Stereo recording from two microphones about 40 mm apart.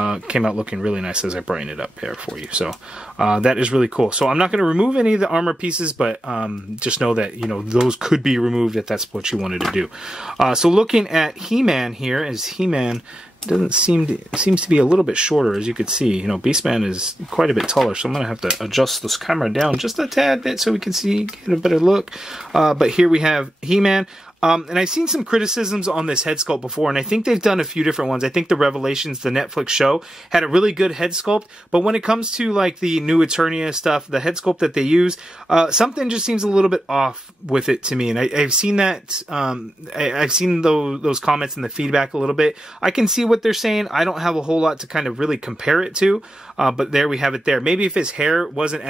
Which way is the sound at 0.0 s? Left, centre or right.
Centre.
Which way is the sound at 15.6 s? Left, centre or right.
Centre.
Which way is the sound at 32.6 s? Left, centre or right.
Centre.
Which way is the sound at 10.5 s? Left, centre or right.
Centre.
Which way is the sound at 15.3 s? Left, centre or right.
Centre.